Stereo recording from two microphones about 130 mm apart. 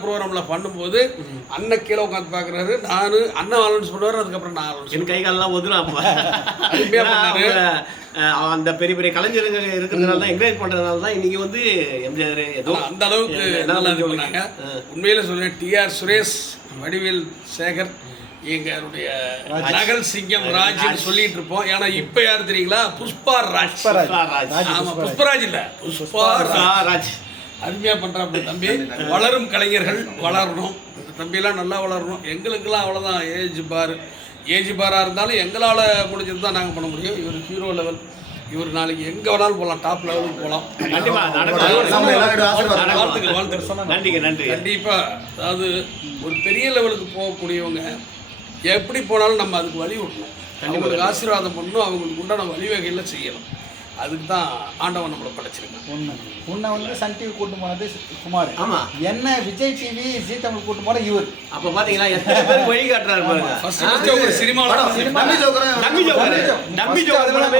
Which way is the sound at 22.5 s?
5° left (ahead or behind).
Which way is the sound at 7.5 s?
40° left (ahead or behind).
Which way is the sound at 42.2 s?
15° left (ahead or behind).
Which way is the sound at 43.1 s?
5° left (ahead or behind).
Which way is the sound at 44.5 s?
Centre (ahead or behind).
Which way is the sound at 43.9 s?
40° left (ahead or behind).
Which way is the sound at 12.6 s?
5° left (ahead or behind).